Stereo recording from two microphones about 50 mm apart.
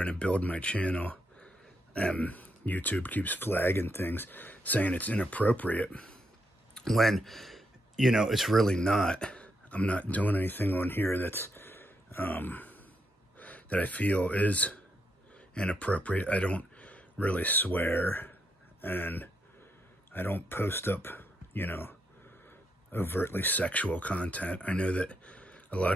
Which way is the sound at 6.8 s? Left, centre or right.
Centre.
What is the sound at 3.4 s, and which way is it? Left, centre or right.
Speech, left.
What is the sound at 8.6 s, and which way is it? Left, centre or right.
Speech, centre.